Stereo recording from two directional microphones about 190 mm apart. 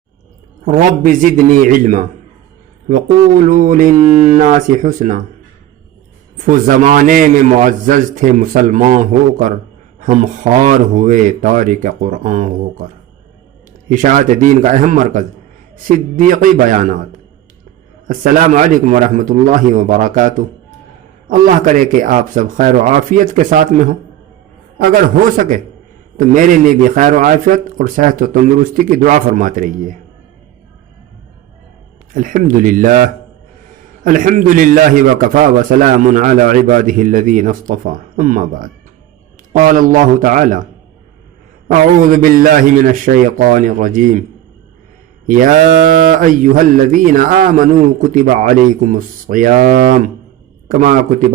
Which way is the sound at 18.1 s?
45° right (ahead or behind).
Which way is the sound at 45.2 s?
45° right (ahead or behind).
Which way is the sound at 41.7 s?
45° right (ahead or behind).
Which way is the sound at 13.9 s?
40° right (ahead or behind).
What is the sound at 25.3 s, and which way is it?
A man's voice, 45° right (ahead or behind).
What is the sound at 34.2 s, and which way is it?
Mantra, 45° right (ahead or behind).